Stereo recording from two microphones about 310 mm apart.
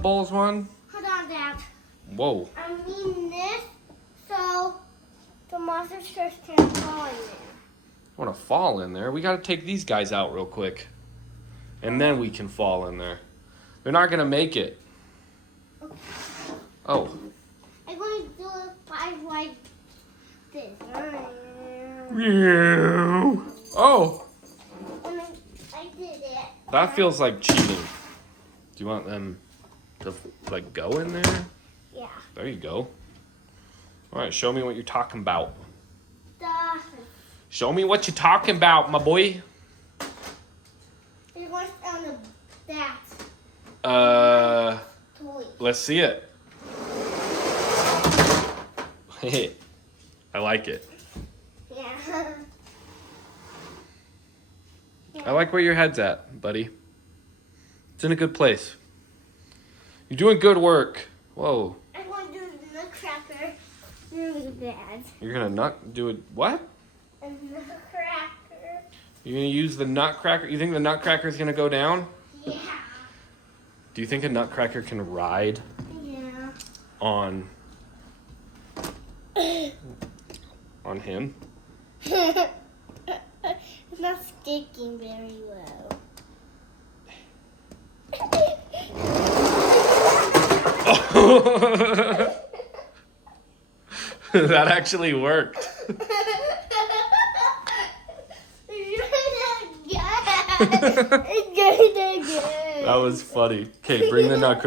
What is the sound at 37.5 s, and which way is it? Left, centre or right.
Speech, centre.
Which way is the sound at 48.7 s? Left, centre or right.
Centre.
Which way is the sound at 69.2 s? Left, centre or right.
Centre.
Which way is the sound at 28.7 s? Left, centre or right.
Centre.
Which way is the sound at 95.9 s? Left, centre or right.
Centre.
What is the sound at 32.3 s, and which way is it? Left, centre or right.
Speech, centre.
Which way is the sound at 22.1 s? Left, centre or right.
Centre.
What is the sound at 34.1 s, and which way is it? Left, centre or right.
Speech, centre.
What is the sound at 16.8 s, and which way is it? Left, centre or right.
Speech, centre.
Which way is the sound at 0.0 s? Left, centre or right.
Centre.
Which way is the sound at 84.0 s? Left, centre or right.
Centre.